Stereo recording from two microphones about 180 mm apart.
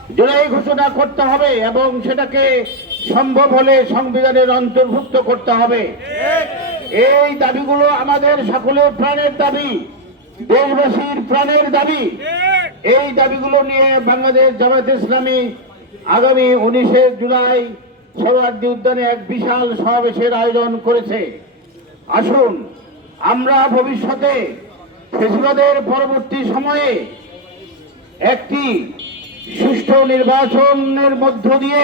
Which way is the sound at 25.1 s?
60° right (ahead or behind).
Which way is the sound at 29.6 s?
55° right (ahead or behind).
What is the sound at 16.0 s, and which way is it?
A man's voice, 55° right (ahead or behind).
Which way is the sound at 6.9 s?
65° right (ahead or behind).